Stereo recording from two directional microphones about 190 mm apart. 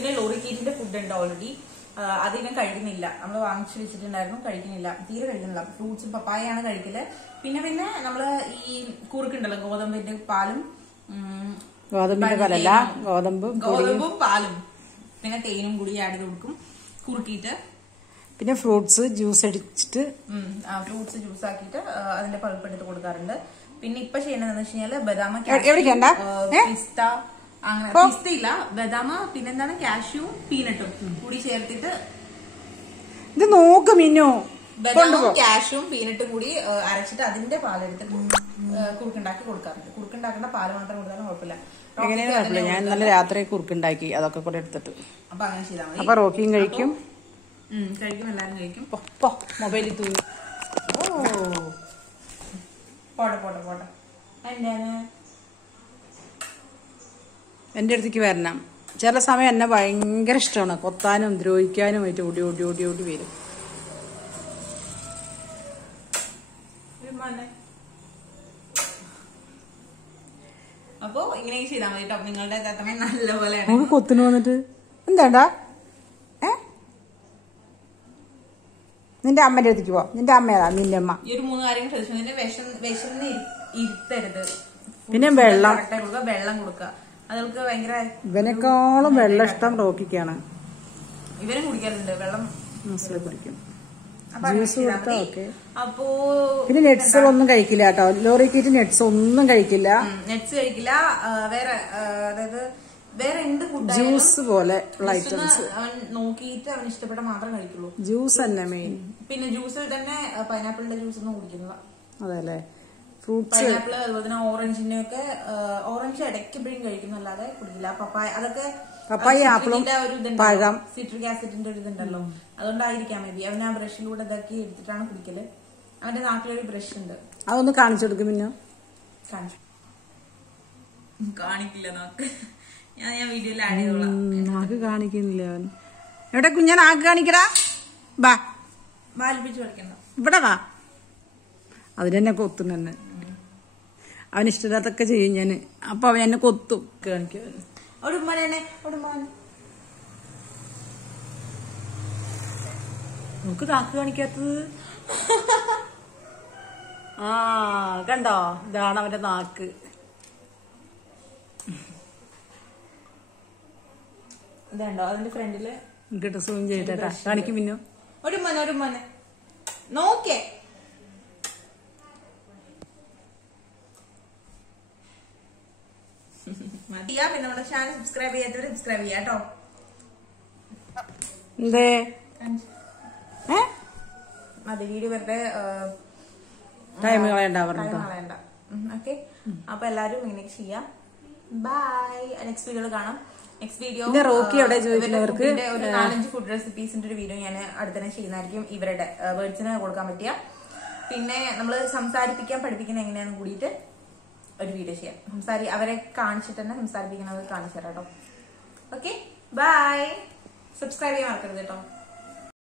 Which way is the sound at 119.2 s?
15° left (ahead or behind).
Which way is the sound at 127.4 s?
20° left (ahead or behind).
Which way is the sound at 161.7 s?
5° left (ahead or behind).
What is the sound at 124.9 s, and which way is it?
A woman's voice, 25° right (ahead or behind).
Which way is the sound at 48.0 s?
45° right (ahead or behind).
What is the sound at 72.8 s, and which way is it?
A man's voice, 55° right (ahead or behind).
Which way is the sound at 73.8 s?
15° left (ahead or behind).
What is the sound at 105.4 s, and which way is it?
A woman's voice, 20° right (ahead or behind).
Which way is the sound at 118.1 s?
20° right (ahead or behind).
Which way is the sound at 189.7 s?
Centre (ahead or behind).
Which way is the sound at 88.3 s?
15° left (ahead or behind).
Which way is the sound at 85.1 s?
10° left (ahead or behind).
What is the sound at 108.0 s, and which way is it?
A woman's voice, 20° left (ahead or behind).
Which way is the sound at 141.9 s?
Centre (ahead or behind).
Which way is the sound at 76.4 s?
15° left (ahead or behind).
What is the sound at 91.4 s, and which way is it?
Speech, 5° right (ahead or behind).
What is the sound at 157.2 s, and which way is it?
Speech, 10° left (ahead or behind).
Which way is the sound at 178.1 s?
65° right (ahead or behind).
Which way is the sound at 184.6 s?
10° right (ahead or behind).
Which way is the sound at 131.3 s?
75° right (ahead or behind).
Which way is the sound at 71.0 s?
35° right (ahead or behind).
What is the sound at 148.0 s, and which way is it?
Speech, 10° right (ahead or behind).